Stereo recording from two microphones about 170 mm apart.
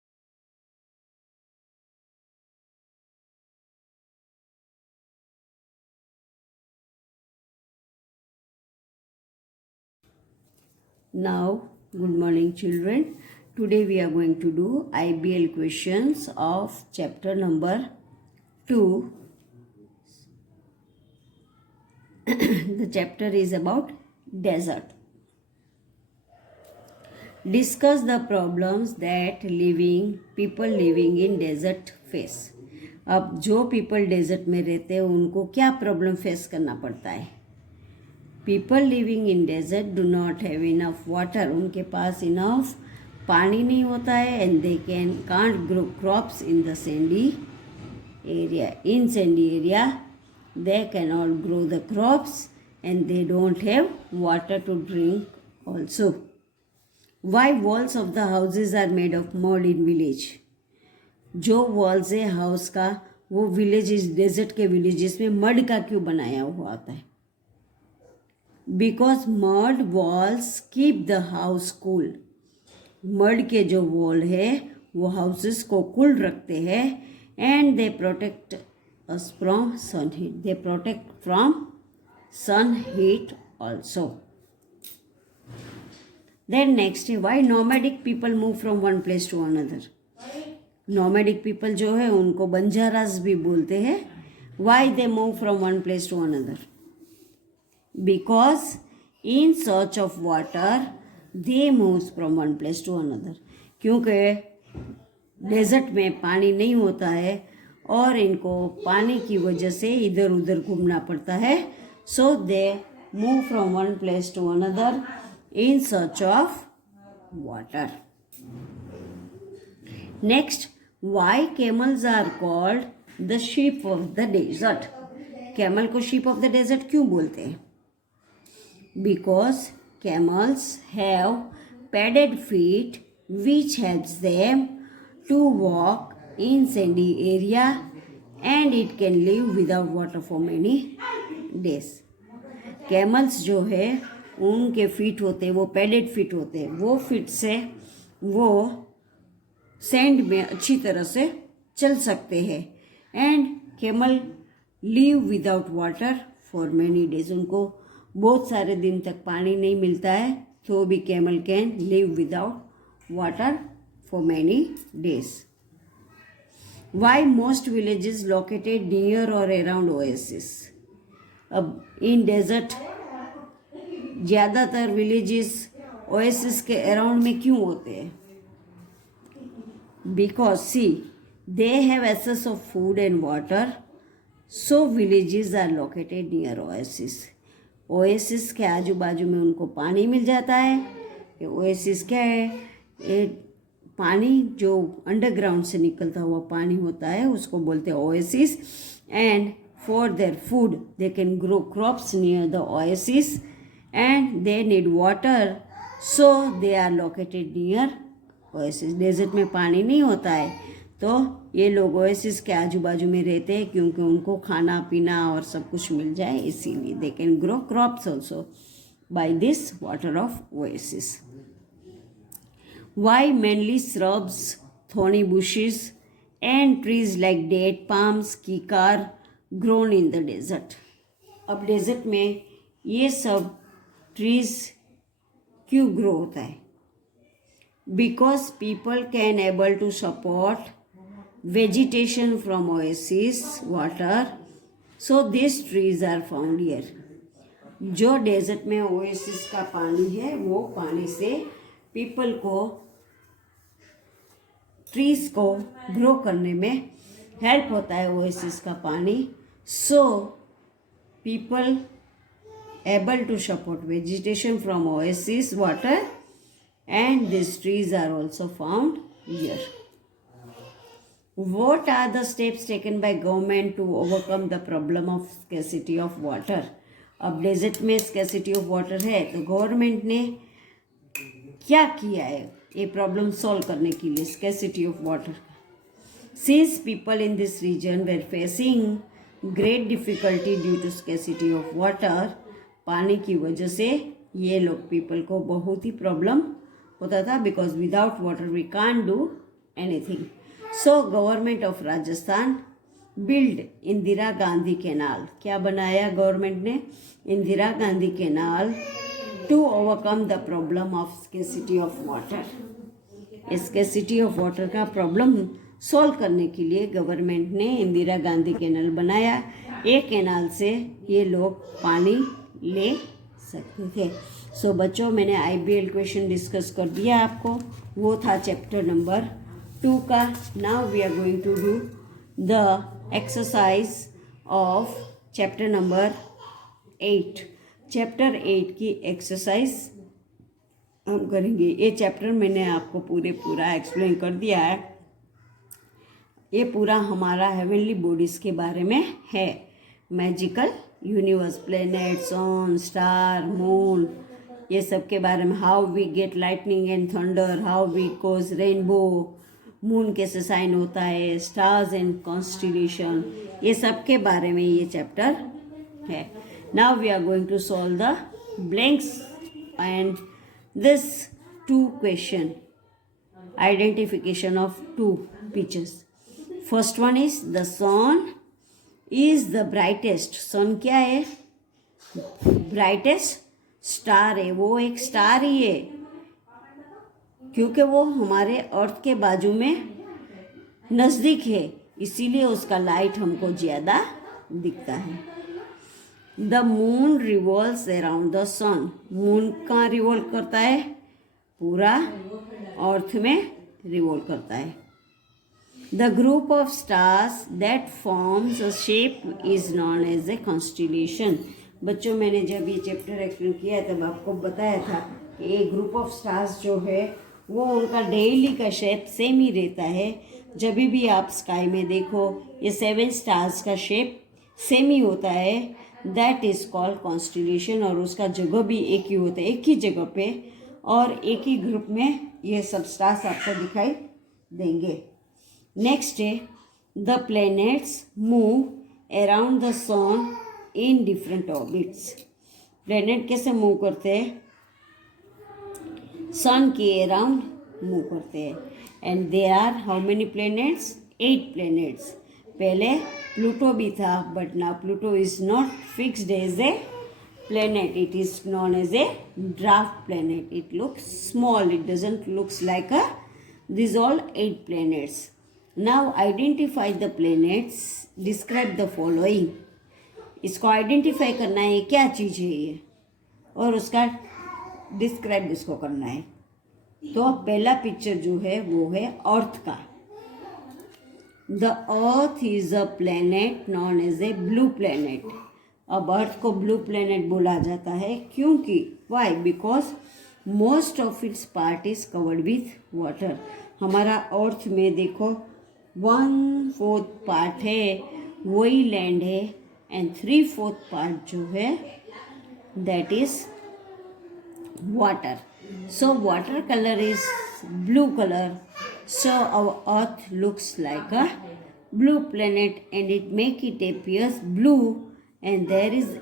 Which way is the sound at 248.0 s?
55° right (ahead or behind).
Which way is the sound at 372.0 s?
50° right (ahead or behind).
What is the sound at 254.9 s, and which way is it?
Speech, 50° right (ahead or behind).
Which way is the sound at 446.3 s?
45° right (ahead or behind).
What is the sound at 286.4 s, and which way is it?
A woman's voice, 50° right (ahead or behind).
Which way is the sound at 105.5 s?
55° right (ahead or behind).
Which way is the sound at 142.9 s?
55° right (ahead or behind).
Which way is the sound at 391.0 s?
45° right (ahead or behind).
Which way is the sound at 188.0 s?
50° right (ahead or behind).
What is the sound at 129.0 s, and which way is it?
A woman's voice, 55° right (ahead or behind).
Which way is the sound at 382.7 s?
50° right (ahead or behind).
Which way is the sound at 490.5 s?
55° right (ahead or behind).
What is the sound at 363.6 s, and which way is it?
A woman's voice, 55° right (ahead or behind).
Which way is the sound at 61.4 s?
55° right (ahead or behind).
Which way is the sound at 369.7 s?
50° right (ahead or behind).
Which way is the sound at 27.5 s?
55° right (ahead or behind).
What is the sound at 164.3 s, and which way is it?
A woman's voice, 50° right (ahead or behind).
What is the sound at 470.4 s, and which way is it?
Speech, 50° right (ahead or behind).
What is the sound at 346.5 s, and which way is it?
Speech, 45° right (ahead or behind).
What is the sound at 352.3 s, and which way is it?
A woman's voice, 50° right (ahead or behind).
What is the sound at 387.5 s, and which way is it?
Speech, 50° right (ahead or behind).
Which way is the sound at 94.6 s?
50° right (ahead or behind).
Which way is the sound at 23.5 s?
55° right (ahead or behind).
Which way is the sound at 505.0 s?
55° right (ahead or behind).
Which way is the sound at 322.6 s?
45° right (ahead or behind).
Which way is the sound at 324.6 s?
40° right (ahead or behind).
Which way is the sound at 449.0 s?
35° right (ahead or behind).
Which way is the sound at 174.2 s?
55° right (ahead or behind).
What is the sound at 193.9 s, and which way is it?
A woman's voice, 55° right (ahead or behind).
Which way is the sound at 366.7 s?
45° right (ahead or behind).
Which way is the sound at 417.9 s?
45° right (ahead or behind).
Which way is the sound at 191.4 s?
60° right (ahead or behind).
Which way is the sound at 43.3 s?
50° right (ahead or behind).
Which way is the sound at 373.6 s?
50° right (ahead or behind).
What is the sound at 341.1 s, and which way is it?
Speech, 50° right (ahead or behind).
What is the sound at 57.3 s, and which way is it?
A woman's voice, 55° right (ahead or behind).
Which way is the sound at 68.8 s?
60° right (ahead or behind).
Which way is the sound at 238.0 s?
55° right (ahead or behind).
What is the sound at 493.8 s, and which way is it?
A woman's voice, 55° right (ahead or behind).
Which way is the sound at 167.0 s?
55° right (ahead or behind).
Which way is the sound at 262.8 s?
45° right (ahead or behind).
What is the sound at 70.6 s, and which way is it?
Speech, 55° right (ahead or behind).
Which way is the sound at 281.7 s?
50° right (ahead or behind).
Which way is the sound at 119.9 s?
50° right (ahead or behind).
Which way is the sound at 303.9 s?
50° right (ahead or behind).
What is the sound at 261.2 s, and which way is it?
Speech, 50° right (ahead or behind).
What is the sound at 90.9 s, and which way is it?
Speech, 55° right (ahead or behind).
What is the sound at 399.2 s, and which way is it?
A woman's voice, 50° right (ahead or behind).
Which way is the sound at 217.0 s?
55° right (ahead or behind).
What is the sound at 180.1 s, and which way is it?
A woman's voice, 50° right (ahead or behind).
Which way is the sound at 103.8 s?
50° right (ahead or behind).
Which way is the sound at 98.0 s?
50° right (ahead or behind).